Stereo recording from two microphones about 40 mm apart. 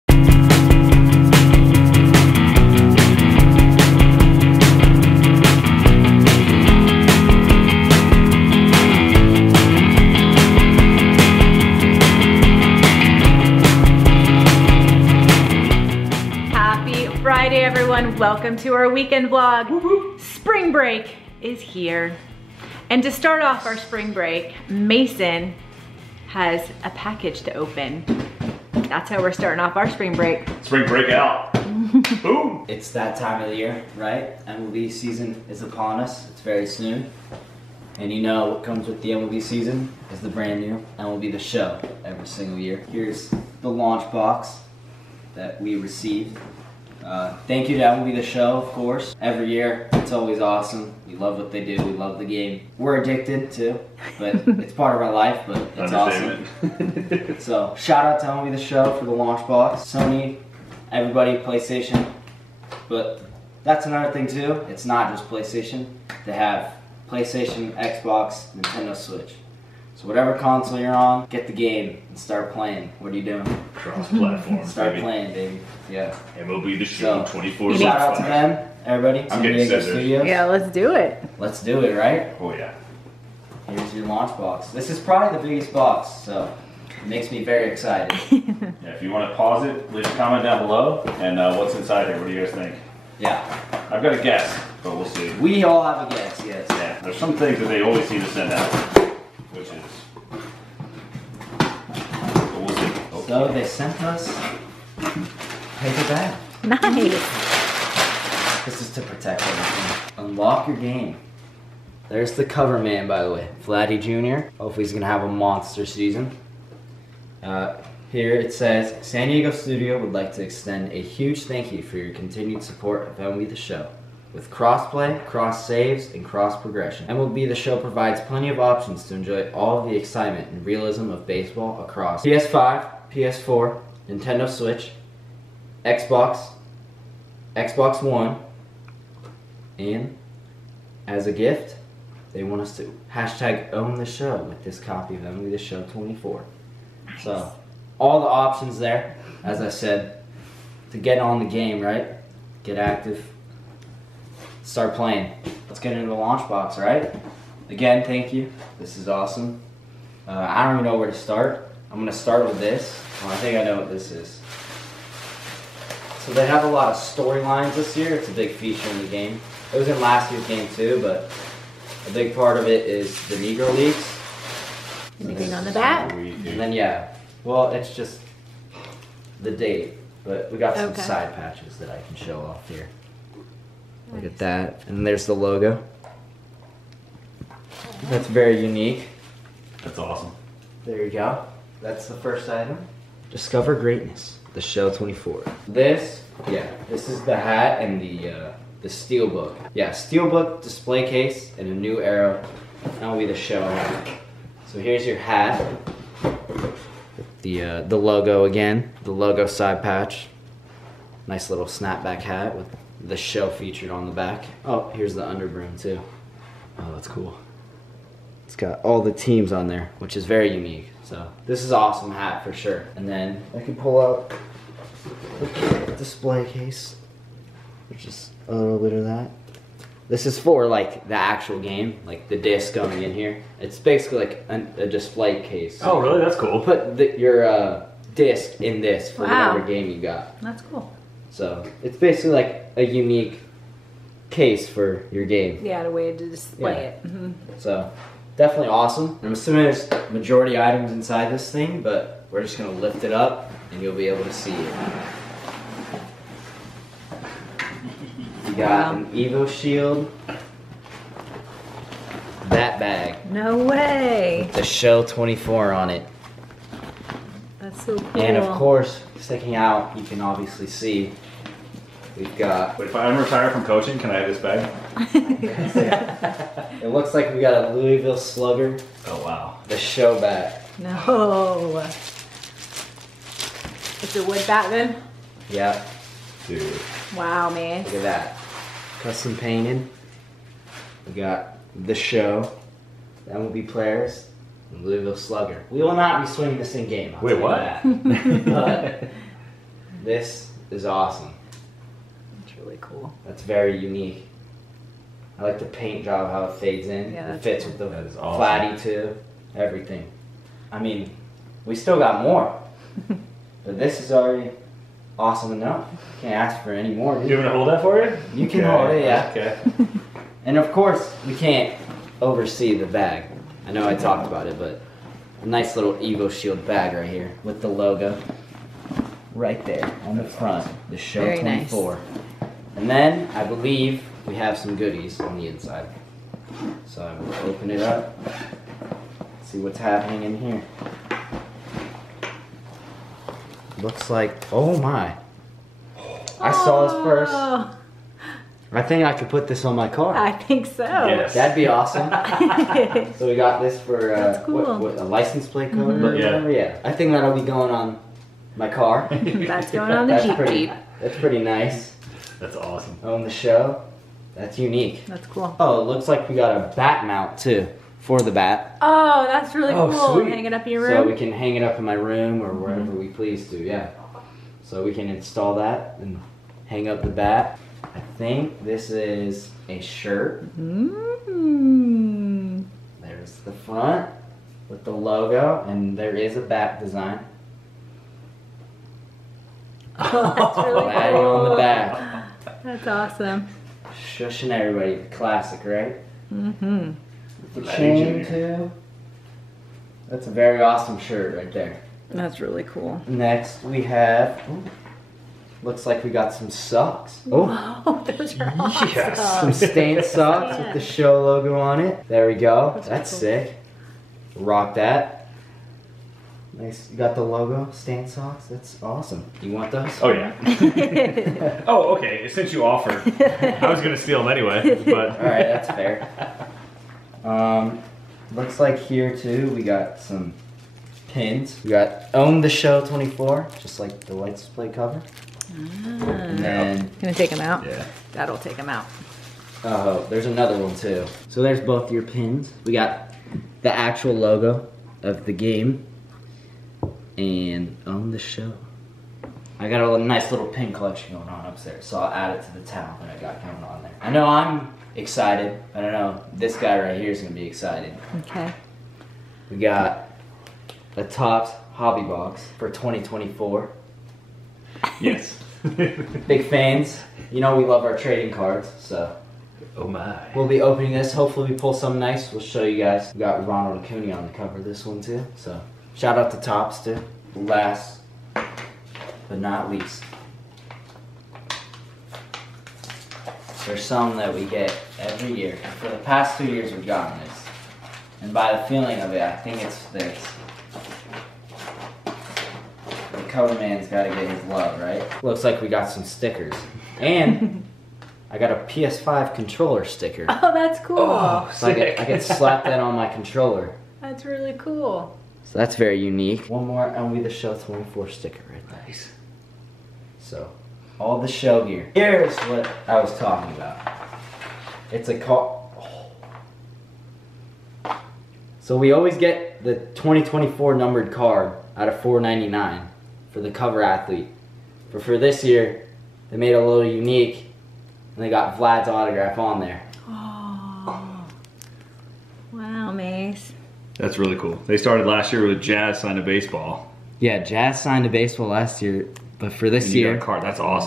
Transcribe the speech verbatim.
Friday, everyone. Welcome to our weekend vlog. Woo-hoo. Spring break is here. And to start off our spring break, Mason has a package to open. That's how we're starting off our spring break. Spring break out. Boom. It's that time of the year, right? M L B season is upon us. It's very soon. And you know what comes with the M L B season is the brand new M L B The Show every single year. Here's the launch box that we received. Uh, thank you to M L B The Show, of course. Every year, it's always awesome. We love what they do. We love the game. We're addicted too, but it's part of our life, but it's awesome. So, shout out to M L B The Show for the launch box. Sony, everybody, PlayStation. But that's another thing too. It's not just PlayStation. They have PlayStation, Xbox, Nintendo Switch. So whatever console you're on, get the game and start playing. What are you doing? Cross-platform. Start baby. playing, baby. Yeah. M L B The Show, so, twenty-four seven. Shout out to them, everybody. I'm getting set Studios. Yeah, let's do it. Let's do it, right? Oh yeah. Here's your launch box. This is probably the biggest box, so it makes me very excited. Yeah, if you want to pause it, leave a comment down below. And uh, what's inside here? What do you guys think? Yeah. I've got a guess, but we'll see. We all have a guess, yes. Yeah. There's some things that they always seem to send out, which is. But we'll see. Okay. So they sent us paper bag. Nice. This is to protect everything. Unlock your game. There's the cover man, by the way, Vladdy Junior Hopefully he's gonna have a monster season. Uh, here it says, San Diego Studio would like to extend a huge thank you for your continued support of M L B The Show. With crossplay, cross saves, and cross progression, M L B The Show provides plenty of options to enjoy all of the excitement and realism of baseball across P S five, P S four, Nintendo Switch, Xbox, Xbox One, and as a gift, they want us to hashtag own the show with this copy of M L B The Show twenty-four. Nice. So, all the options there, as I said, to get on the game, right? Get active. Start playing. Let's get into the launch box, right? Again, thank you. This is awesome. Uh, I don't even know where to start. I'm gonna start with this. Well, I think I know what this is. So they have a lot of storylines this year. It's a big feature in the game. It was in last year's game too, but a big part of it is the Negro Leagues. Anything on the back? And then yeah, well, it's just the date, but we got some okay. side patches that I can show off here. Look at that. And there's the logo. That's very unique. That's awesome. There you go. That's the first item. Discover greatness. The Show twenty-four. This, yeah, this is the hat and the uh, the steelbook. Yeah, steelbook display case and a new era. That'll be the Show. So here's your hat. The uh, the logo again. The logo side patch. Nice little snapback hat with The Show featured on the back. Oh, here's the underbrim too. Oh, that's cool. It's got all the teams on there, which is very unique. So this is an awesome hat for sure. And then I can pull out the display case, which is a little bit of that. This is for like the actual game, like the disc going in here. It's basically like a, a display case. So oh, really? That's cool. Put the, your uh, disc in this for wow. whatever game you got. That's cool. So it's basically like a unique case for your game. Yeah, a way to display yeah. it. Mm-hmm. So definitely awesome. I'm assuming there's majority items inside this thing, but we're just gonna lift it up and you'll be able to see it. You got wow. an Evo Shield. That bag. No way. With The Show twenty-four on it. That's so cool. And of course, sticking out, you can obviously see, we've got... Wait, if I'm retired from coaching, can I have this bag? It looks like we got a Louisville Slugger. Oh, wow. The Show bat. No. It's a wood bat then? Yeah. Dude. Wow, man. Look at that. Custom painted. We got The Show, the M L B Players, and Louisville Slugger. We will not be swinging this in game. I'll Wait, what? But this is awesome. It's really cool. That's very unique. I like the paint job, how it fades in. Yeah, it fits cool. with the awesome. Flatty too. Everything. I mean, we still got more. But this is already awesome enough. Can't ask for any more. You want me to hold that for you? You can okay. hold it, yeah. Okay. And of course, we can't oversee the bag. I know I talked about it, but a nice little EvoShield bag right here with the logo right there on the front. The Show Very twenty-four. Nice. And then I believe we have some goodies on the inside. So I will open it up, see what's happening in here. Looks like, oh my. I saw this first. I think I could put this on my car. I think so. Yes. That'd be awesome. So we got this for uh, That's cool. what, what, a license plate cover? Mm-hmm. Yeah. yeah. I think that'll be going on my car. That's going on the that's Jeep pretty, Jeep. That's pretty nice. That's awesome. On the Show. That's unique. That's cool. Oh, it looks like we got a bat mount too. For the bat. Oh, that's really oh, cool. Sweet. Hang it up in your room? So we can hang it up in my room or wherever mm-hmm. we please to, yeah. So we can install that and hang up the bat. I think this is a shirt. Mm-hmm. There's the front with the logo, and there is a bat design. Oh, that's really Batting cool. on the back. That's awesome. Shushing everybody. Classic, right? Mm-hmm. The chain too. That's a very awesome shirt right there. That's really cool. Next we have, ooh, looks like we got some socks. Oh, wow, those are awesome. Yes. Some stained socks yeah. with the Show logo on it. There we go. That's, That's cool. sick. Rock that. Nice. You got the logo, stained socks. That's awesome. You want those? Oh yeah. Oh, okay. Since you offered, I was gonna steal them anyway. But all right, that's fair. Um, looks like here too we got some pins. We got Own the Show twenty-four, just like the license plate cover. Ah, and then gonna take them out. Yeah, that'll take them out. Oh, there's another one too. So there's both your pins. We got the actual logo of the game and Own the Show. I got a nice little pin collection going on upstairs, so I'll add it to the towel that I got going on there. I know I'm excited. I don't know. This guy right here is gonna be excited. Okay. We got a Topps hobby box for twenty twenty-four. Yes. Big fans. You know we love our trading cards, so. Oh my. We'll be opening this. Hopefully we pull something nice. We'll show you guys. We got Ronald Acuna on the cover of this one too. So shout out to Topps too. Last but not least. There's some that we get every year. For the past two years we've gotten this. And by the feeling of it, I think it's this. The cover man's gotta get his love, right? Looks like we got some stickers. And I got a P S five controller sticker. Oh, that's cool. Oh, so I get, I get slapped that on my controller. That's really cool. So that's very unique. One more Only the Show twenty-four sticker right there. Nice. So, all the Show gear. Here's what I was talking about. It's a car. Oh. So we always get the twenty twenty-four numbered card out of four ninety-nine for the cover athlete. But for this year, they made it a little unique, and they got Vlad's autograph on there. Oh, wow, Mace. That's really cool. They started last year with Jazz signed a baseball. Yeah, Jazz signed a baseball last year, but for this year, got a card. That's awesome.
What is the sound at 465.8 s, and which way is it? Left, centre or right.
A man's voice, centre.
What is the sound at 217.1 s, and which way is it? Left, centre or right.
Speech, centre.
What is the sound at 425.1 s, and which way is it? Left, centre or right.
A man's voice, centre.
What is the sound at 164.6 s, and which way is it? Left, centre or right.
Speech, centre.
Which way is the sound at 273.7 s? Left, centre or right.
Centre.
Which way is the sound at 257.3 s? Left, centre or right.
Centre.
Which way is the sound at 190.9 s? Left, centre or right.
Centre.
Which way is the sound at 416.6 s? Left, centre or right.
Centre.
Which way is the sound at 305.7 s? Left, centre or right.
Centre.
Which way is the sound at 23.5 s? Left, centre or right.
Centre.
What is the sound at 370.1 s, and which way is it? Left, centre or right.
Speech, centre.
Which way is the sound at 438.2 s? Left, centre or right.
Centre.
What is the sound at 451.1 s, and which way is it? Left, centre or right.
A man's voice, centre.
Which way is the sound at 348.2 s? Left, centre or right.
Centre.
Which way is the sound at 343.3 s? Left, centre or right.
Centre.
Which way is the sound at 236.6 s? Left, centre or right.
Centre.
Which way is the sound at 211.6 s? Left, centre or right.
Centre.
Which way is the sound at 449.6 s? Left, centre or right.
Left.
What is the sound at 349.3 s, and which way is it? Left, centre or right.
Speech, centre.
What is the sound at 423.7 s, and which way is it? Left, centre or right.
Speech, right.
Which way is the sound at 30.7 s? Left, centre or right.
Centre.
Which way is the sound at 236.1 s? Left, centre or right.
Right.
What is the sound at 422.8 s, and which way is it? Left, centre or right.
Speech, centre.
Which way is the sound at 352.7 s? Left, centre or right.
Centre.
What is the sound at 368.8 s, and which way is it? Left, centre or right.
Speech, centre.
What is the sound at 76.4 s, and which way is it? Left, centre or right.
Speech, centre.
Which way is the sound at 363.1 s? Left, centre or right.
Centre.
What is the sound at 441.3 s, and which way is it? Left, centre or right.
Speech, left.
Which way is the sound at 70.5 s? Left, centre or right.
Centre.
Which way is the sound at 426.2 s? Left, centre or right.
Right.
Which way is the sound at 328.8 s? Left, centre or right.
Centre.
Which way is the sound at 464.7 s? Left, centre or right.
Centre.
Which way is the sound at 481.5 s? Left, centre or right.
Centre.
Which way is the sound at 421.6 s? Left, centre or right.
Right.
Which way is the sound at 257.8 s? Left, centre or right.
Centre.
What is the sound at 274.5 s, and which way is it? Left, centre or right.
Speech, centre.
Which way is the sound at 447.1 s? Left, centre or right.
Left.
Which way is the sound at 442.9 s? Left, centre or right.
Centre.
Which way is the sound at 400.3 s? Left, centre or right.
Centre.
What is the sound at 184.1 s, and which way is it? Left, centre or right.
Speech, centre.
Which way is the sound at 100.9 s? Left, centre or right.
Centre.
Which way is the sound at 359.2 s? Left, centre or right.
Centre.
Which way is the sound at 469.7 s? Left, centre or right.
Right.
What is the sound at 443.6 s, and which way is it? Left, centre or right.
Speech, left.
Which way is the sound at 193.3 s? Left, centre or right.
Centre.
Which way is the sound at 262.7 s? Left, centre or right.
Centre.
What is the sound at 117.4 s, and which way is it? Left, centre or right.
Speech, centre.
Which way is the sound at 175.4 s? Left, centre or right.
Centre.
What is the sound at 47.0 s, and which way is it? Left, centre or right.
Speech, centre.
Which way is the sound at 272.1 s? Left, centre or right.
Centre.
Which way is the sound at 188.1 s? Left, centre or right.
Centre.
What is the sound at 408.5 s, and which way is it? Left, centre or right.
A man's voice, right.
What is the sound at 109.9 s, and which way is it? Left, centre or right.
Speech, centre.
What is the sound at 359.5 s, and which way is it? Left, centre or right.
Speech, centre.